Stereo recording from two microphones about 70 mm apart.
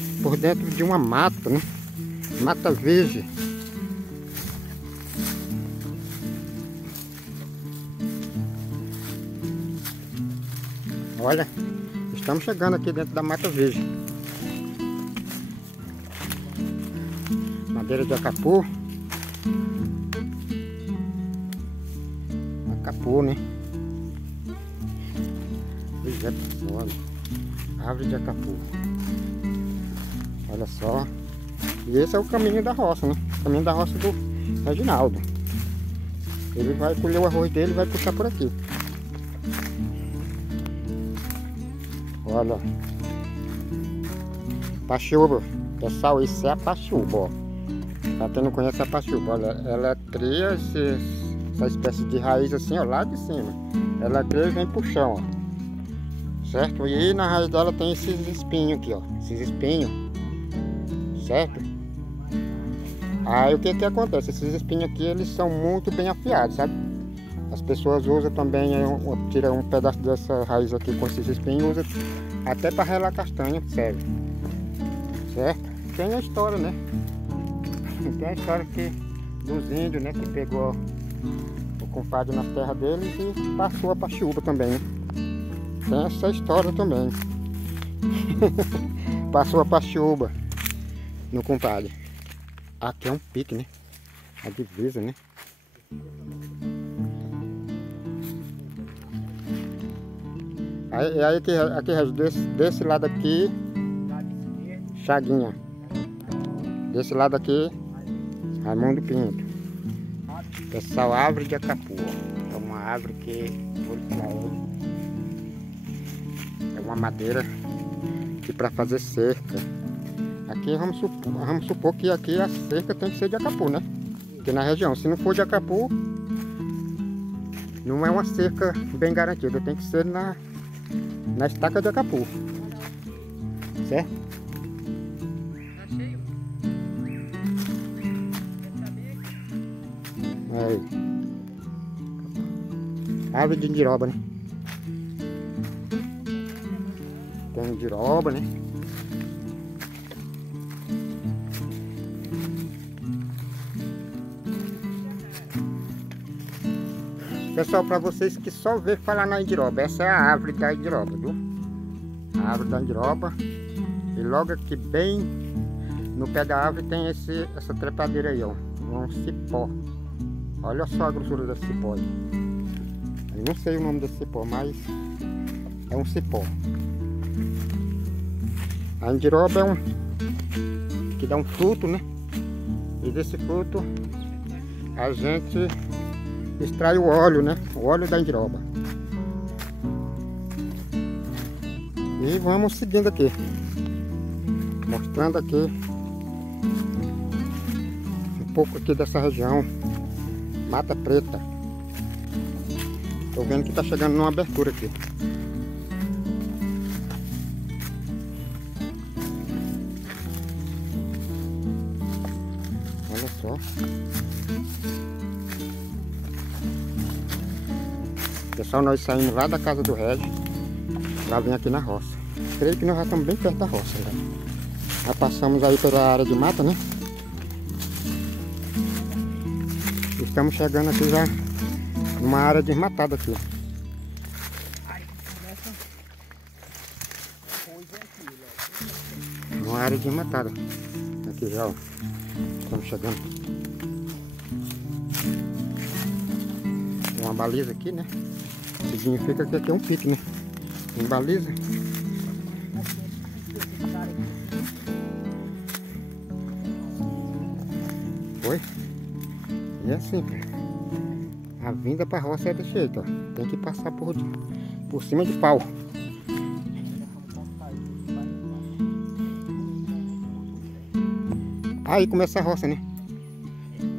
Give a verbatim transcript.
por dentro de uma mata, né? Mata verde. Olha, estamos chegando aqui dentro da mata verde. Madeira de acapô. Acapô, né? Pois é, pessoal, olha. Árvore de acapô. Olha só. E esse é o caminho da roça, né? O caminho da roça do Reginaldo. Ele vai colher o arroz dele e vai puxar por aqui. Olha. Paxiúba. Pessoal, isso é a paxiúba, ó. Pra quem não conhece a paxiúba, olha, ela cria esse, essa espécie de raiz assim, ó, lá de cima. Ela cria e vem pro chão, ó. Certo? E aí na raiz dela tem esses espinhos aqui, ó. Esses espinhos. Certo? Aí o que que acontece? Esses espinhos aqui, eles são muito bem afiados, sabe? As pessoas usam também, tiram um pedaço dessa raiz aqui com esses espinhos, usam até para relar castanha, serve. Certo? Tem a história, né? Tem a história que, dos índios, né? Que pegou o compadre nas terras deles e passou a paxiúba também, né? Tem essa história também. Passou a paxiúba no compadre. Aqui é um pique, né? A divisa, né? Aí, aí aqui, aqui desse, desse lado aqui, Chaguinha. Desse lado aqui, Raimundo Pinto. Pessoal, árvore de acapô. É uma árvore que, vou falar, é uma madeira que para fazer cerca. Aqui vamos supor, vamos supor que aqui a cerca tem que ser de acapô, né? Aqui na região, se não for de acapô, não é uma cerca bem garantida, tem que ser na, na estaca de acapô. Certo? Aí. Árvore de indiroba, né? Tem indiroba, né? Pessoal, para vocês que só vê falar na indiroba, essa é a árvore da indiroba, viu? A árvore da indiroba. E logo aqui bem no pé da árvore tem esse, essa trepadeira aí, ó. Um cipó. Olha só a grossura desse cipó aí. Eu não sei o nome desse cipó, mas é um cipó. A indiroba é um que dá um fruto, né? E desse fruto a gente extrai o óleo, né? O óleo da indiroba. E vamos seguindo aqui. Mostrando aqui um pouco aqui dessa região. Mata Preta. Tô vendo que tá chegando numa abertura aqui. Olha só. Pessoal, nós saímos lá da casa do Regi, lá vem aqui na roça. Creio que nós já estamos bem perto da roça, né? Já passamos aí pela área de mata, né? Estamos chegando aqui já numa área desmatada aqui. Uma área desmatada. Aqui já, ó. Estamos chegando. Tem uma baliza aqui, né? Significa que aqui é um pique, né? Tem baliza. Foi? E é assim, a vinda para a roça é desse jeito, ó. Tem que passar por, por cima de pau. Aí começa a roça, né?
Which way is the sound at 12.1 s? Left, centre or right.
Centre.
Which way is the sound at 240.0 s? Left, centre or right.
Centre.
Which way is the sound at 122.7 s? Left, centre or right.
Left.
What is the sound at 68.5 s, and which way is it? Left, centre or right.
Speech, centre.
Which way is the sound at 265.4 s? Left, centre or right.
Right.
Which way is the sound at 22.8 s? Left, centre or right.
Right.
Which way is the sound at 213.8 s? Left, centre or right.
Centre.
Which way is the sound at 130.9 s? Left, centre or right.
Centre.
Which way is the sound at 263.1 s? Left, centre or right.
Centre.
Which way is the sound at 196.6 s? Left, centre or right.
Centre.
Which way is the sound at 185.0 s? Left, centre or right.
Centre.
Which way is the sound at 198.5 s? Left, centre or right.
Centre.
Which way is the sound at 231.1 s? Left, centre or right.
Left.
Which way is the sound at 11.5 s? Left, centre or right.
Centre.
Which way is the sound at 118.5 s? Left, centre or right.
Centre.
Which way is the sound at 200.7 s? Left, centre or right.
Right.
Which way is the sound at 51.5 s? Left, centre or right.
Centre.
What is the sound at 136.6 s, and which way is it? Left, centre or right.
Music, centre.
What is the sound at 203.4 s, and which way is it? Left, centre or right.
Speech, centre.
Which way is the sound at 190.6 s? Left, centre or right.
Centre.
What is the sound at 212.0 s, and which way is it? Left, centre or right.
Music, centre.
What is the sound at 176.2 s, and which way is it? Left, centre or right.
Speech, centre.